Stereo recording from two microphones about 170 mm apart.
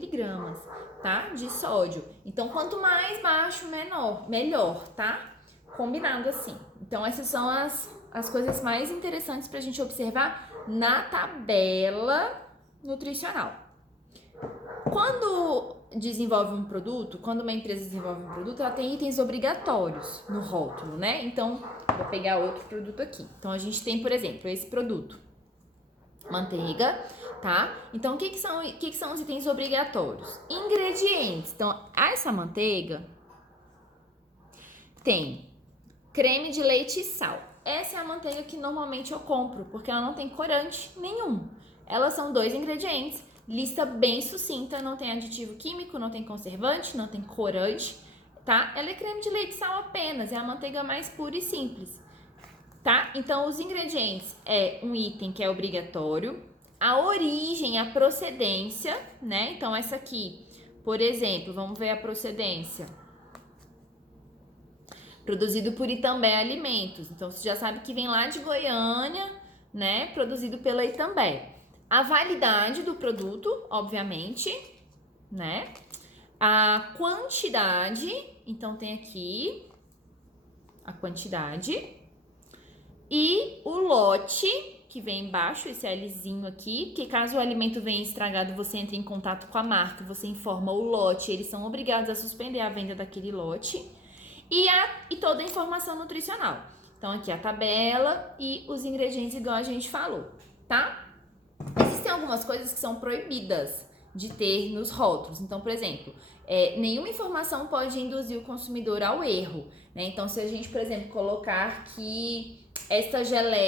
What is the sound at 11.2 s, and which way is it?
A woman's voice, 10° right (ahead or behind).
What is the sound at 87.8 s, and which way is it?
A woman's voice, 45° right (ahead or behind).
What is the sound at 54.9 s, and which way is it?
A woman's voice, 40° right (ahead or behind).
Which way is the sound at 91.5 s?
45° right (ahead or behind).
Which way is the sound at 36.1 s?
20° right (ahead or behind).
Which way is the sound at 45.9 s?
10° right (ahead or behind).